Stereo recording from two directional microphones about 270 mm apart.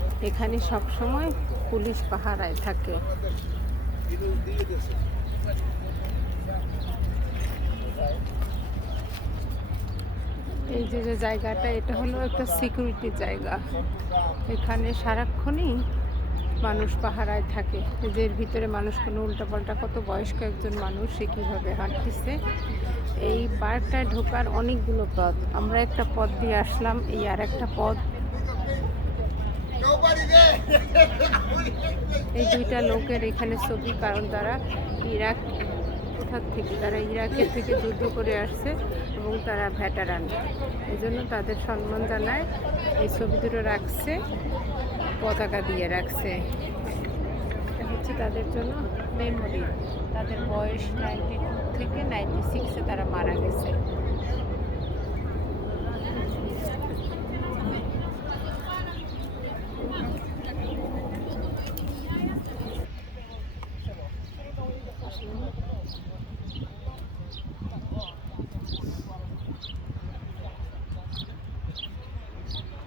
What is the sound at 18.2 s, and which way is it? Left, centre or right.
Speech, centre.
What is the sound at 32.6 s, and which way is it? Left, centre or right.
Speech, centre.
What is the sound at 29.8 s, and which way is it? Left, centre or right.
Speech, left.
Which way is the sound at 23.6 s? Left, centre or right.
Centre.